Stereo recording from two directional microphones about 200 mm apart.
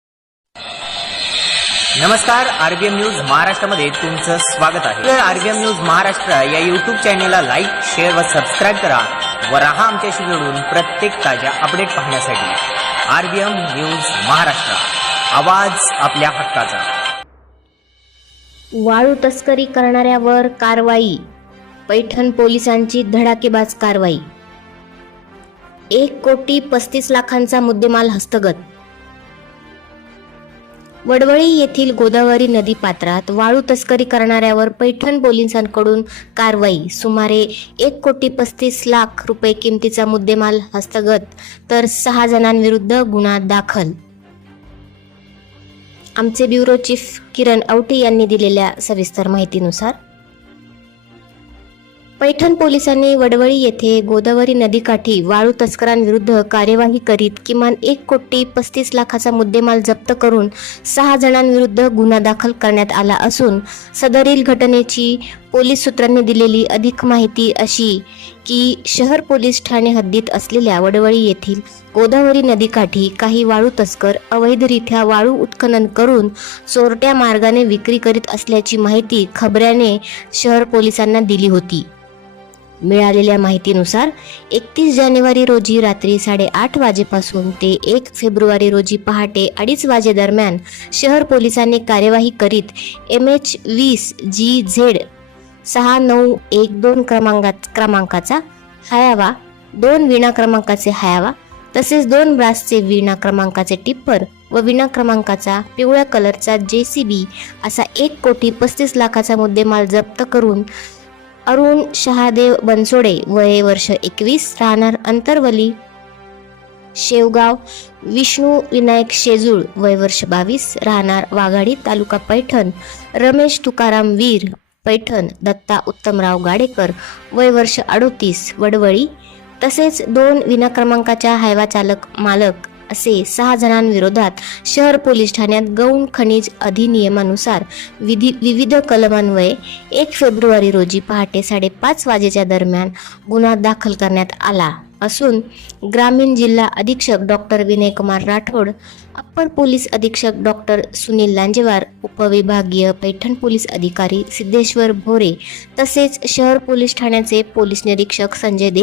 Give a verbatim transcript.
नमस्कार, RBM news महाराष्ट्रामध्ये तुमचं स्वागत आहे। आरबीएम न्यूज महाराष्ट्र या यूट्यूब चॅनेलला लाईक, शेअर व सबस्क्राइब करा व रहा आमच्याशी जोडून प्रत्येक ताज्या अपडेट पाहण्यासाठी। आरबीएम न्यूज महाराष्ट्र, आवाज आपल्या हक्काचा। वाळू तस्करी करणाऱ्यावर कारवाई, पैठण पोलिसांची धडाकेबाज कारवाई। एक कोटी पस्तीस लाखांचा मुद्देमाल हस्तगत। वडवळी येथील गोदावरी नदी पात्रात वाळू तस्करी करणाऱ्यावर पैठण पोलिसांकडून कारवाई। सुमारे एक कोटी पस्तीस लाख रुपये किमतीचा मुद्देमाल हस्तगत, तर सहा जणांविरुद्ध गुन्हा दाखल। आमचे ब्युरो चीफ किरण आवटी यांनी दिलेल्या सविस्तर माहितीनुसार पैठण पोलिसांनी वडवळी येथे गोदावरी नदीकाठी वाळू तस्करांविरुद्ध कार्यवाही करीत किमान एक कोटी पस्तीस लाखाचा मुद्देमाल जप्त करून सहा जणांविरुद्ध गुन्हा दाखल करण्यात आला असून सदरील घटनेची पोलीस सूत्रांनी दिलेली अधिक माहिती अशी की शहर पोलीस ठाणे हद्दीत असलेल्या वडवळी येथील गोदावरी नदीकाठी काही वाळू तस्कर अवैधरित्या वाळू उत्खनन करून चोरट्या मार्गाने विक्री करीत असल्याची माहिती खबऱ्याने शहर पोलिसांना दिली होती। मिळालेल्या माहितीनुसार एकतीस जानेवारी रोजी रात्री साडेआठ वाजेपासून ते एक फेब्रुवारी रोजी पहाटे अडीच वाजेदरम्यान शहर पोलिसांनी कार्यवाही करीत एम एच वीस जी झेड सहा नऊ एक दोन क्रमांका क्रमांकाचा हायावा, दोन विणा क्रमांकाचे हायावा तसेच दोन ब्रासचे विणा क्रमांकाचे टिप्पर व विणा क्रमांकाचा पिवळ्या कलरचा जेसीबी असा एक कोटी पस्तीस लाखाचा मुद्देमाल जप्त करून अरुण शहादेव बनसोडे वय वर्ष एकवीस, राहणार अंतरवली शेवगाव, विष्णू विनायक शेजूळ वय वर्ष बावीस, राहणार वाघाडी तालुका पैठण, रमेश तुकाराम वीर पैठण, दत्ता उत्तमराव गाडेकर वय वर्ष अडोतीस वडवळी तसेच दोन विना क्रमांकाच्या हायवा चालक मालक असे सहा जणांविरोधात शहर पोलीस ठाण्यात गौण खनिज अधिनियमानुसार विधी विविध कलमान्वये एक फेब्रुवारी रोजी पहाटे साडेपाच वाजेच्या दरम्यान गुन्हा दाखल करण्यात आला असून ग्रामीण जिल्हा अधीक्षक doctor Vinay Kumar Rathod, upper police अधीक्षक डॉक्टर सुनील लांजेवार, उपविभागीय पैठण पोलीस अधिकारी सिद्धेश्वर भोरे तसेच शहर पोलीस ठाण्याचे पोलीस निरीक्षक संजय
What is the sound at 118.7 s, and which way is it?
Speech, 55° left (ahead or behind).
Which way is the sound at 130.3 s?
55° left (ahead or behind).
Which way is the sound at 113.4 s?
55° left (ahead or behind).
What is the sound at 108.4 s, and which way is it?
A woman's voice, 55° left (ahead or behind).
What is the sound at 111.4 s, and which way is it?
A woman's voice, 50° left (ahead or behind).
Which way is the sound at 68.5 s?
55° left (ahead or behind).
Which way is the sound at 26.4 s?
55° left (ahead or behind).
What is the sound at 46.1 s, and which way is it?
A woman's voice, 50° left (ahead or behind).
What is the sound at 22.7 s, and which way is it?
A woman's voice, 55° left (ahead or behind).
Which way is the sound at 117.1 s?
55° left (ahead or behind).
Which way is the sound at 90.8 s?
55° left (ahead or behind).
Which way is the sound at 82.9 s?
60° left (ahead or behind).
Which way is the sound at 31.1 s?
55° left (ahead or behind).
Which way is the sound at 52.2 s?
55° left (ahead or behind).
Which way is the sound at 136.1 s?
55° left (ahead or behind).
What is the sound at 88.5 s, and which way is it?
A woman's voice, 55° left (ahead or behind).